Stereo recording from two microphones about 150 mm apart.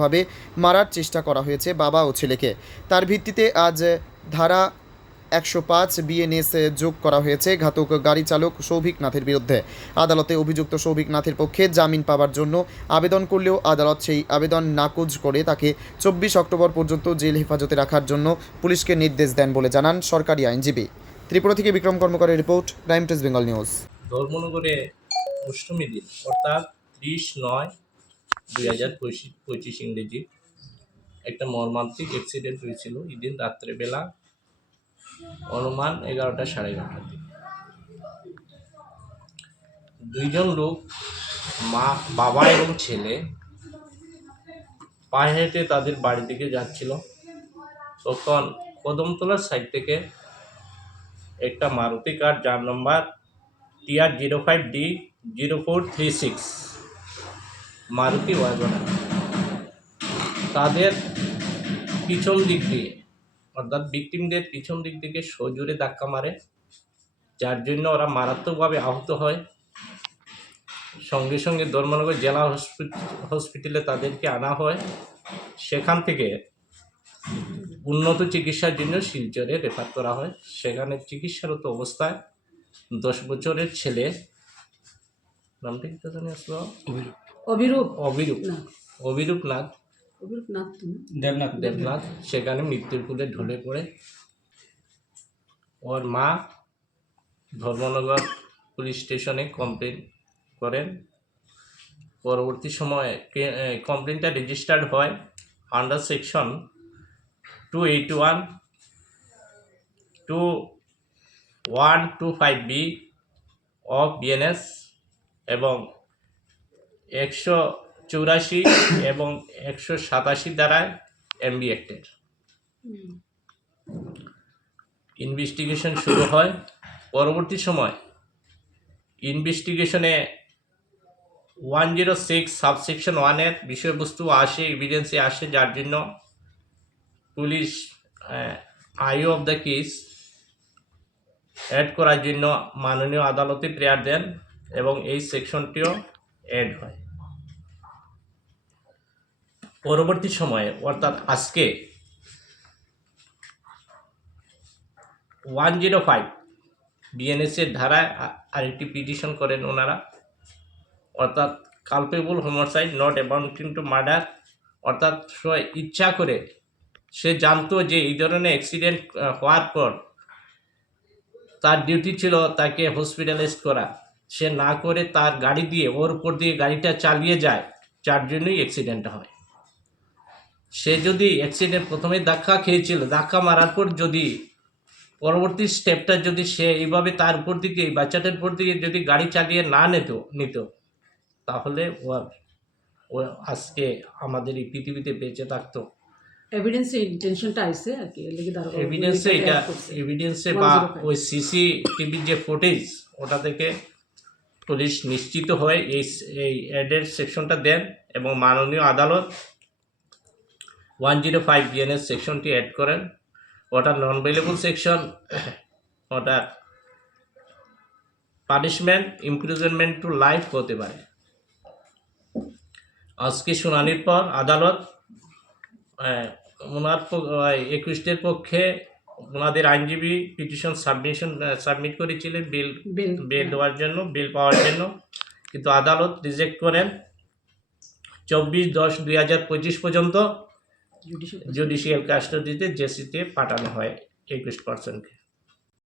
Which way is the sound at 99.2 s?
30° right (ahead or behind).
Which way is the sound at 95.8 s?
30° right (ahead or behind).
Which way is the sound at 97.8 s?
20° right (ahead or behind).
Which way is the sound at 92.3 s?
35° right (ahead or behind).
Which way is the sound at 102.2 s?
30° right (ahead or behind).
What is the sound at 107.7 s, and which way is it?
Speech, 35° right (ahead or behind).